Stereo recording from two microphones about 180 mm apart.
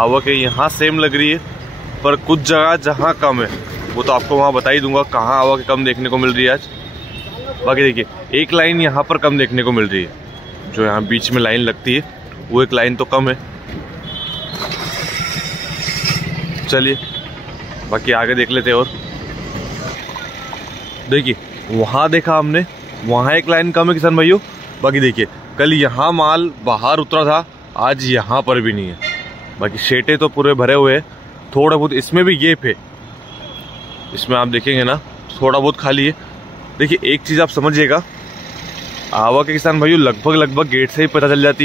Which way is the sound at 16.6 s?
15° left (ahead or behind).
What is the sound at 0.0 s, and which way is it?
Speech, 5° left (ahead or behind).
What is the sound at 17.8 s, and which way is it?
Speech, 5° left (ahead or behind).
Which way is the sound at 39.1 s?
5° left (ahead or behind).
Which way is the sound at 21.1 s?
5° left (ahead or behind).